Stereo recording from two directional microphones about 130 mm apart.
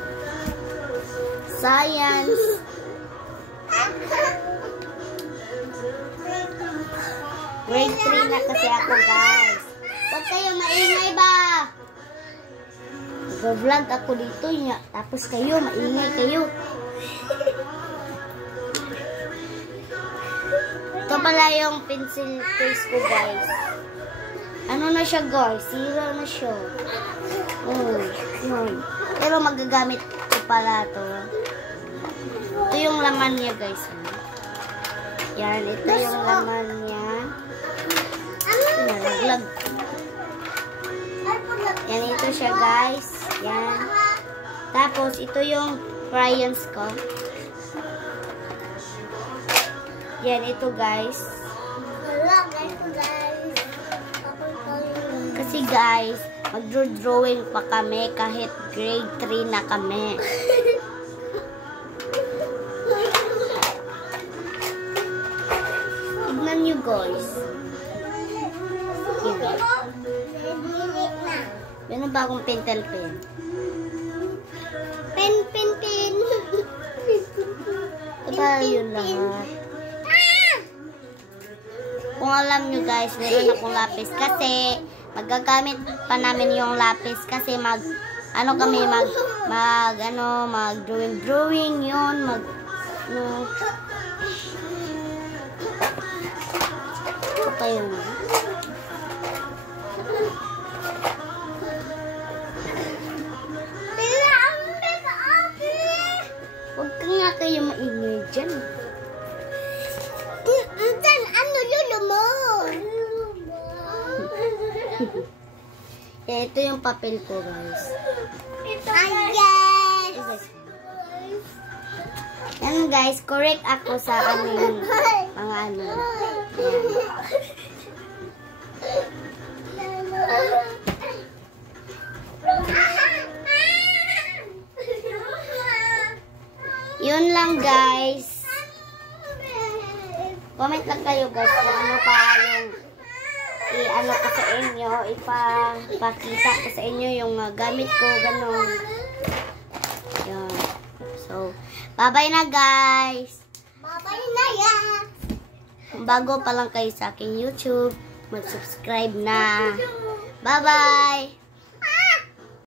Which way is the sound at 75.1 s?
65° left (ahead or behind).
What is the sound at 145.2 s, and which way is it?
A woman's voice, 5° right (ahead or behind).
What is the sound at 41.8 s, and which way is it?
A child's voice, 15° left (ahead or behind).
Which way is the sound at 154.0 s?
50° left (ahead or behind).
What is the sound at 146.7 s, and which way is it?
A woman's voice, 10° left (ahead or behind).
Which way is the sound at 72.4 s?
15° left (ahead or behind).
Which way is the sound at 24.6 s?
10° left (ahead or behind).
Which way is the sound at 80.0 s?
45° left (ahead or behind).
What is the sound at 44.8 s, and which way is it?
A woman's voice, 15° left (ahead or behind).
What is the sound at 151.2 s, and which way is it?
Child singing, 10° left (ahead or behind).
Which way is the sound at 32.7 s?
10° left (ahead or behind).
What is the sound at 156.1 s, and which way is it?
A woman's voice, 5° left (ahead or behind).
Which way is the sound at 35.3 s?
15° left (ahead or behind).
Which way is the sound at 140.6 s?
10° right (ahead or behind).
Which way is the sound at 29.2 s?
20° left (ahead or behind).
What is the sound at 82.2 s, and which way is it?
A child's voice, 5° left (ahead or behind).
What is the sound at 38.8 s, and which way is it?
A child's voice, 10° left (ahead or behind).